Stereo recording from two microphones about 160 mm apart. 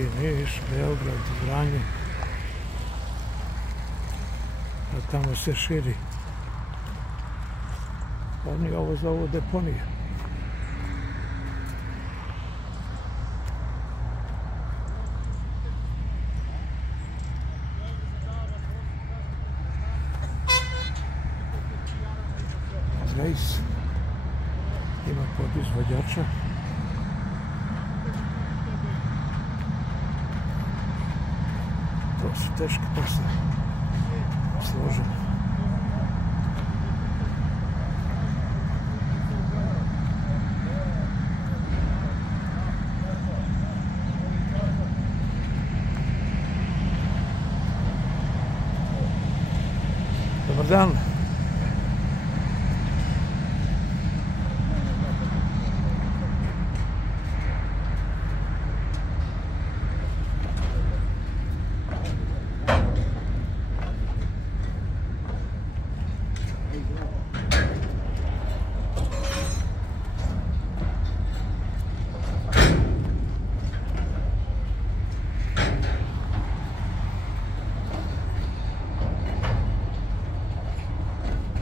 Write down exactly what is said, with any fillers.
Niš, Beograd, Vranje, a tamo se širi. Oni ovo zovu deponija. Rejs ima podizvođača. To su teški posle, složeni. Dobar dan.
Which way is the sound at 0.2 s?
5° left (ahead or behind).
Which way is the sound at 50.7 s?
20° left (ahead or behind).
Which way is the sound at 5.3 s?
15° left (ahead or behind).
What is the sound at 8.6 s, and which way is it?
Speech, 15° left (ahead or behind).